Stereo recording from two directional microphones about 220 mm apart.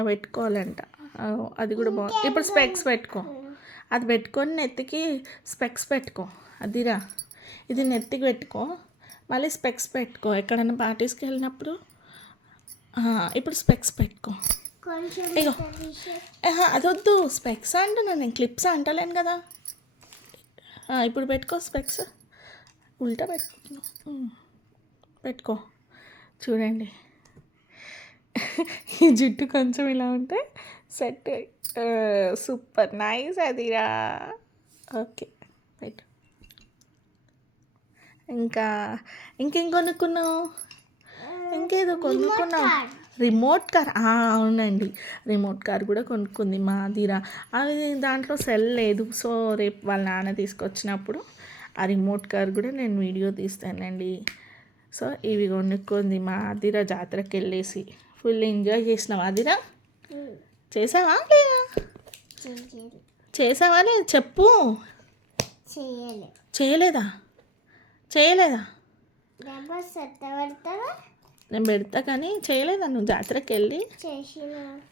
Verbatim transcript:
పెట్టుకోవాలంట, అది కూడా బాగుంది. ఇప్పుడు స్పెక్స్ పెట్టుకో, అది పెట్టుకొని నెత్తికి స్పెక్స్ పెట్టుకో. అదిరా, ఇది నెత్తికి పెట్టుకో, మళ్ళీ స్పెక్స్ పెట్టుకో ఎక్కడైనా పార్టీస్కి వెళ్ళినప్పుడు. ఇప్పుడు స్పెక్స్ పెట్టుకో. ఇగో అదొద్దు, స్పెక్స్ అంటున్నా నేను, క్లిప్స్ అంటలేను కదా. ఇప్పుడు పెట్టుకో స్పెక్స్, ఉల్టా పెట్టుకో, పెట్టుకో. చూడండి, ఈ జుట్టు కొంచెం ఇలా ఉంటే సెట్. సూపర్ నైస్ అదిరా. ఓకే పెట్టు. ఇంకా ఇంకేం కొనుక్కున్నావు? ఇంకేదో కొనుక్కున్నావు. రిమోట్ కార్, అవునండి, రిమోట్ కార్ కూడా కొనుక్కుంది మా అదిరా. అది దాంట్లో సెల్ లేదు, సో రేపు వాళ్ళ నాన్న తీసుకొచ్చినప్పుడు ఆ రిమోట్ కార్ కూడా నేను వీడియో తీస్తానండి. సో ఇవి కొనుక్కుంది మా అదిరా జాతరకి వెళ్ళేసి. ఫుల్ ఎంజాయ్ చేసినావా అదిరా? చేసావా లేదా? చేసావా లేదా చెప్పు. చేయలేదా? చేయలేదా? నేను పెడతా కానీ చేయలేదా నువ్వు జాతరకి వెళ్ళి?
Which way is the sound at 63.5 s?
25° left (ahead or behind).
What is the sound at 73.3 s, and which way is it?
Speech, 65° left (ahead or behind).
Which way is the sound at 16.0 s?
25° left (ahead or behind).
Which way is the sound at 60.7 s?
25° left (ahead or behind).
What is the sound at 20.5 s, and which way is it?
Speech, 25° left (ahead or behind).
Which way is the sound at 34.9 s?
15° left (ahead or behind).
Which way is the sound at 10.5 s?
25° left (ahead or behind).